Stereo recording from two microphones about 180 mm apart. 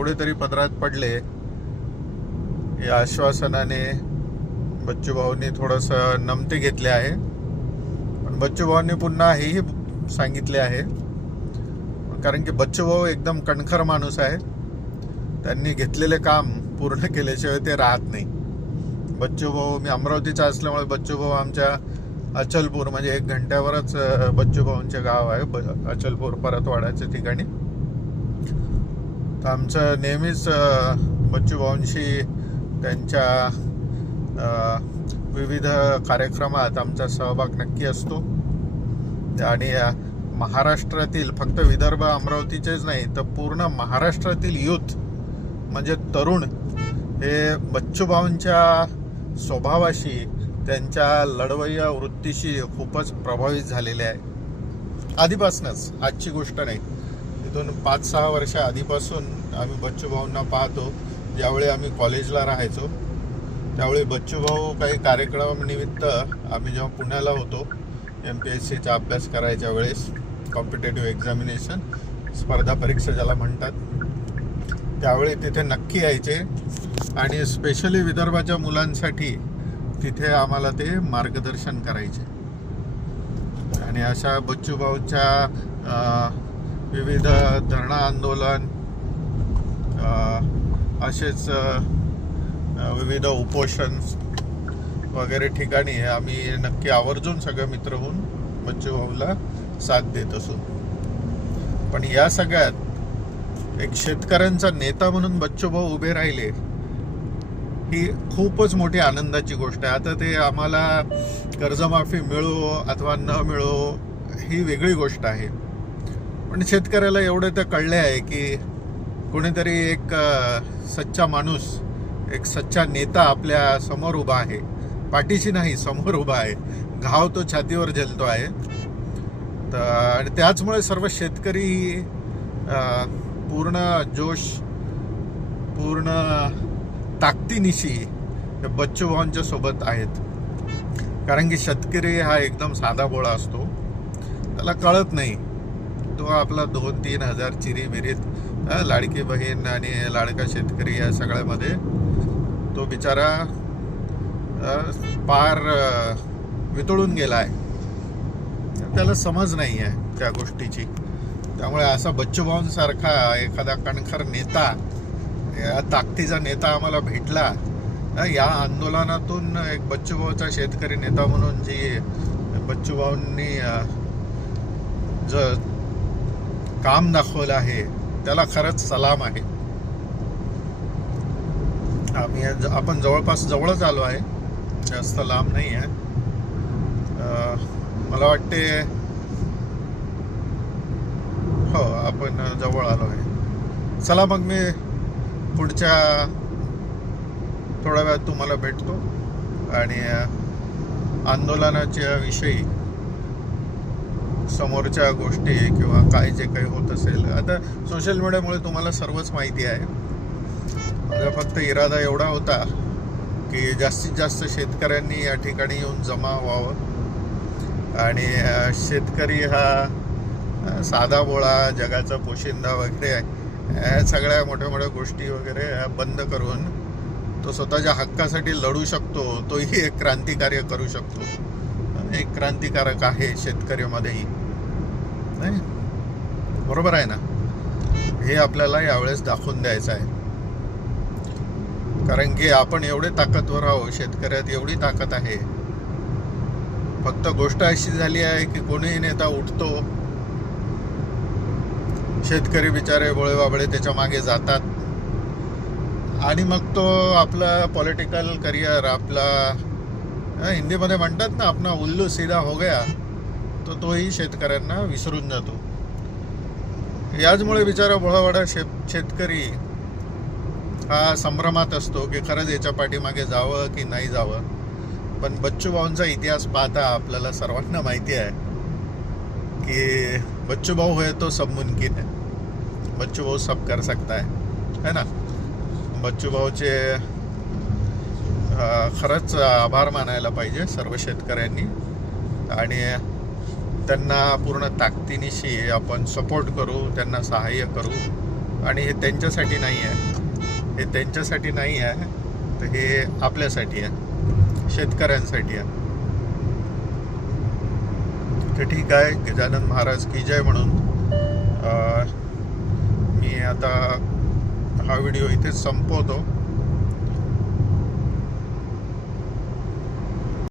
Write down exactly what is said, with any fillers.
कुठेतरी पदरात पडले या आश्वासनाने बच्चू भाऊंनी थोडंसं नमते घेतले आहे. पण बच्चू भाऊंनी पुन्हा हेही सांगितले आहे, कारण की बच्चू भाऊ एकदम कणखर माणूस आहे. त्यांनी घेतलेले काम पूर्ण केल्याशिवाय ते राहत नाही. बच्चू भाऊ, मी अमरावतीचा असल्यामुळे बच्चू भाऊ आमच्या अचलपूर म्हणजे एक घंट्यावरच बच्चू भाऊंचे गाव आहे, अचलपूर परतवाड्याच्या ठिकाणी. तर आमचं नेहमीच बच्चू भाऊंशी त्यांच्या विविध कार्यक्रमात आमचा सहभाग नक्की असतो. आणि महाराष्ट्रातील फक्त विदर्भ अमरावतीचेच नाही तर पूर्ण महाराष्ट्रातील यूथ म्हणजे तरुण हे बच्चू भाऊंच्या स्वभावाशी, त्यांच्या लढवय्या वृत्तीशी खूपच प्रभावित झालेले आहे आधीपासूनच. आजची गोष्ट नाही, इथून पाच सहा वर्ष आधीपासून आम्ही बच्चू भाऊंना पाहतो. ज्यावेळी आम्ही कॉलेजला राहायचो त्यावेळी बच्चू भाऊ काही कार्यक्रमानिमित्त आम्ही जेव्हा पुण्याला होतो एम पी एस सीचा अभ्यास करायच्या वेळेस, कॉम्पिटेटिव्ह एक्झामिनेशन स्पर्धा परीक्षा ज्याला म्हणतात, त्यावेळी तिथे नक्की यायचे. आणि स्पेशली विदर्भाच्या मुलांसाठी तिथे आम्हाला ते मार्गदर्शन करायचे. आणि अशा बच्चू भाऊच्या विविध धरणा आंदोलन, असेच विविध उपोषण वगैरे ठिकाणी आम्ही नक्की आवर्जून सगळे मित्र होऊन बच्चू भाऊला साथ देत असू. पण या सगळ्यात एक शेतकऱ्यांचा नेता म्हणून बच्चू भाऊ उभे राहिले ही खूपच मोठी आनंदाची गोष्ट आहे. आता ते आम्हाला कर्जमाफी मिळो अथवा न मिळो ही वेगळी गोष्ट आहे, पण शेतकऱ्याला एवढे तर कळले आहे की कोणीतरी एक सच्चा माणूस, एक सच्चा नेता आपल्या समोर उभा आहे, पाठीशी नाही समोर उभा आहे. घाव तो छातीवर झेलतो आहे. तर आणि त्याचमुळे सर्व शेतकरी पूर्ण जोश, पूर्ण ताकदीनिशी बच्चू भाऊंच्या सोबत आहेत. कारण की शेतकरी हा एकदम साधा भोळा असतो, त्याला कळत नाही. तो आपला दोन तीन हजार चिरी मिरीत लाडकी बहीण आणि लाडका शेतकरी या सगळ्यामध्ये तो बिचारा पार वितळून गेला आहे. त्याला समज नाही आहे त्या गोष्टीची. त्यामुळे असा बच्चूभाऊंसारखा एखादा कणखर नेता, या ताकदीचा नेता आम्हाला भेटला. या आंदोलनातून एक बच्चूभाऊचा शेतकरी नेता म्हणून जी बच्चूभाऊंनी जो काम दाखवलं आहे त्याला खरंच सलाम आहे. आम्ही आपण जवळपास जवळच आलो आहे, जास्त लांब नाही आहे. मला वाटते हो आपण जवळ आलो आहे. चला मग मी पुढच्या थोड्या वेळात तुम्हाला भेटतो आणि आंदोलनाच्या विषयी समोरच्या गोष्टी किंवा काय जे काही होत असेल. आता सोशल मीडियामुळे तुम्हाला सर्वच माहिती आहे. माझा फक्त इरादा एवढा होता की जास्तीत जास्त शेतकऱ्यांनी या ठिकाणी येऊन जमा व्हावं आणि शेतकरी हा साधा बोळा जगाचा पोशिंदा वगैरे सगळ्या मोठ्या मोठ्या गोष्टी वगैरे बंद करून तो स्वतःच्या हक्कासाठी लढू शकतो. तोही एक क्रांतिकार्य करू शकतो. एक क्रांतिकारक आहे शेतकऱ्यामध्येही, नाही बरोबर आहे ना. हे आपल्याला यावेळेस दाखवून द्यायचं आहे. कारण की आपण एवढे ताकदवर आहोत, शेतकऱ्यात एवढी ताकद आहे. फक्त गोष्ट अशी झाली आहे की कोणीही नेता उठतो, शेतकरी बिचारे बोळे बाबळे त्याच्या मागे जातात आणि मग तो आपला पॉलिटिकल करिअर, आपला हिंदीमध्ये म्हणतात ना अपना उल्लू सीधा हो गया, तो तोही शेतकऱ्यांना विसरून जातो. याचमुळे बिचारा भोळावाडा शे शेतकरी हा संभ्रमात असतो की खरंच याच्या पाठीमागे जावं की नाही जावं. पण बच्चूभाऊंचा इतिहास पाहता आपल्याला सर्वांना माहिती आहे की बच्चूभाऊ है तो सब मुमकिन है. बच्चूभाऊ सब कर सकता है, है ना. बच्चूभाऊचे खरंच आभार मानायला पाहिजे सर्व शेतकऱ्यांनी आणि त्यांना पूर्ण ताकदीनिशी आपण सपोर्ट करू, त्यांना सहाय्य करू. आणि हे त्यांच्यासाठी नाही आहे, हे त्यांच्यासाठी नाही आहे, तर हे आपल्यासाठी आहे, शेतकऱ्यांसाठी आहे. तर ठीक आहे. गजानन महाराज की जय म्हणून मी आता हा व्हिडिओ इथेच संपवतो.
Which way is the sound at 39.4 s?
15° left (ahead or behind).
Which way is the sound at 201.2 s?
20° left (ahead or behind).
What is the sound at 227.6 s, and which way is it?
Speech, 20° left (ahead or behind).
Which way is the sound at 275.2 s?
25° left (ahead or behind).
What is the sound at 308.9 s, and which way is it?
Speech, 20° left (ahead or behind).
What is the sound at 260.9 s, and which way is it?
Speech, 25° left (ahead or behind).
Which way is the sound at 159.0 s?
5° left (ahead or behind).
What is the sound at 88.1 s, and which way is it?
Speech, 5° left (ahead or behind).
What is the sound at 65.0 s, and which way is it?
Speech, 25° left (ahead or behind).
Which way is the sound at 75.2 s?
25° left (ahead or behind).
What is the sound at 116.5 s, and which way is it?
Speech, 5° left (ahead or behind).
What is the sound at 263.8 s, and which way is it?
Speech, 25° left (ahead or behind).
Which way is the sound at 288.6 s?
20° left (ahead or behind).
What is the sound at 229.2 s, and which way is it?
Speech, 25° left (ahead or behind).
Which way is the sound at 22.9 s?
20° left (ahead or behind).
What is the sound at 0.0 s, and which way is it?
Speech, 15° left (ahead or behind).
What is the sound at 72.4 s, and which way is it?
Speech, 25° left (ahead or behind).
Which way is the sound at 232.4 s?
20° left (ahead or behind).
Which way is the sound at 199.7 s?
15° left (ahead or behind).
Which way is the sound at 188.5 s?
15° left (ahead or behind).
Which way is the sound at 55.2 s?
15° left (ahead or behind).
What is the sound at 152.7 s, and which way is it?
Speech, 10° left (ahead or behind).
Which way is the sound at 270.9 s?
25° left (ahead or behind).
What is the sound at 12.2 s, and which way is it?
Speech, 15° left (ahead or behind).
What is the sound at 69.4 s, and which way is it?
Speech, 35° left (ahead or behind).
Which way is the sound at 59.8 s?
30° left (ahead or behind).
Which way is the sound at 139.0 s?
10° left (ahead or behind).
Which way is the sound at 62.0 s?
30° left (ahead or behind).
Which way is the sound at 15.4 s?
15° left (ahead or behind).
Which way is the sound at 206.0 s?
20° left (ahead or behind).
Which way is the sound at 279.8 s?
20° left (ahead or behind).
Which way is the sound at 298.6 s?
25° left (ahead or behind).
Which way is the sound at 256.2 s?
25° left (ahead or behind).